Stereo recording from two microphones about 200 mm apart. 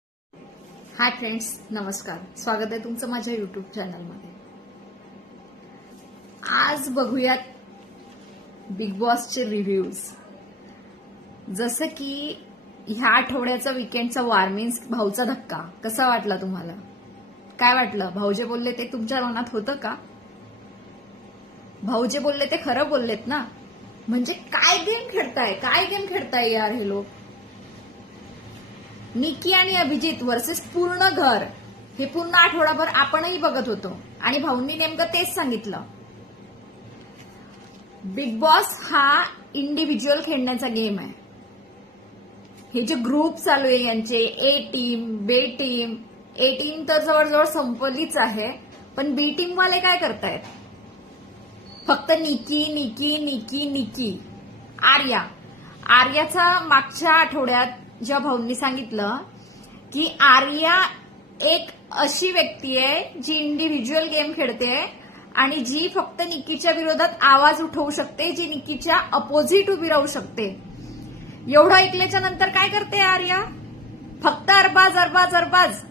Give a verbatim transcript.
Hi friends, नमस्कार. स्वागत आहे तुमचं माझ्या यूट्यूब चॅनलमध्ये. आज बघूयात बिग बॉसचे रिव्ह्यूज. जसं की ह्या आठवड्याचा वीकेंडचा वार मीन्स भाऊचा धक्का कसा वाटला तुम्हाला? काय वाटलं? भाऊ जे बोलले ते तुमच्या मनात होतं का? भाऊ जे बोलले ते खरं बोललेत ना? म्हणजे काय गेम खेळताय, काय गेम खेळताय यार हे लोक. निकी आणि अभिजित वर्सेस पूर्ण घर, हे पूर्ण आठवडाभर आपणही बघत होतो आणि भाऊंनी नेमकं तेच सांगितलं. बिग बॉस हा इंडिव्हिज्युअल खेळण्याचा गेम आहे. हे जे ग्रुप चालू आहे यांचे, ए टीम, बे टीम, ए टीम तर जवळजवळ संपलीच आहे, पण बी टीम वाले काय करतायत? फक्त निकी निकी निकी निकी. आर्या आर्याचा मागच्या आठवड्यात जेव्हा भाऊंनी सांगितलं की आर्या एक अशी व्यक्ती आहे जी इंडिव्हिज्युअल गेम खेळते आणि जी फक्त निकीच्या विरोधात आवाज उठवू शकते, जी निकीच्या अपोजिट उभी राहू शकते. एवढं ऐकल्याच्या नंतर काय करते आर्या? फक्त अरबाज अरबाज अरबाज.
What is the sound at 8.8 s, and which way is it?
A woman's voice, 15° left (ahead or behind).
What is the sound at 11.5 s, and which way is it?
A woman's voice, 15° left (ahead or behind).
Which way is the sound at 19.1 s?
15° left (ahead or behind).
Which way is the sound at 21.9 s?
15° left (ahead or behind).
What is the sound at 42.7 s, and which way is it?
A woman's voice, 15° left (ahead or behind).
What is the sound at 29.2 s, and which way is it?
A woman's voice, 15° left (ahead or behind).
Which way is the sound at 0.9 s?
15° left (ahead or behind).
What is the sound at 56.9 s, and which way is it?
A woman's voice, 15° left (ahead or behind).